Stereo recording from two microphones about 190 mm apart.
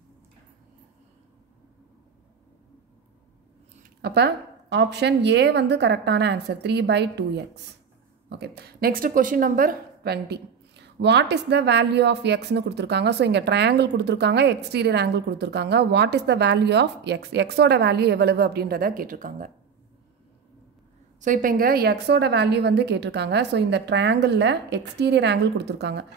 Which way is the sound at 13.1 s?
65° right (ahead or behind).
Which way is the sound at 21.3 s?
45° right (ahead or behind).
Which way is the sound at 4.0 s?
60° right (ahead or behind).